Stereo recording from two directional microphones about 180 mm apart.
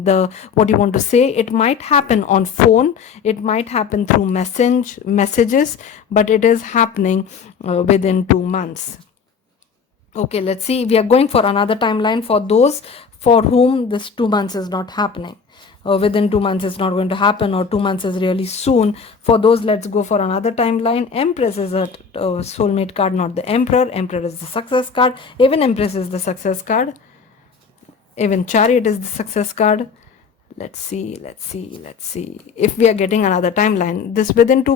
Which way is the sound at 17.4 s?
30° left (ahead or behind).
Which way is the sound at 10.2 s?
35° left (ahead or behind).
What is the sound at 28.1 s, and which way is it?
Speech, 40° left (ahead or behind).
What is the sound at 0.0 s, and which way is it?
Speech, 40° left (ahead or behind).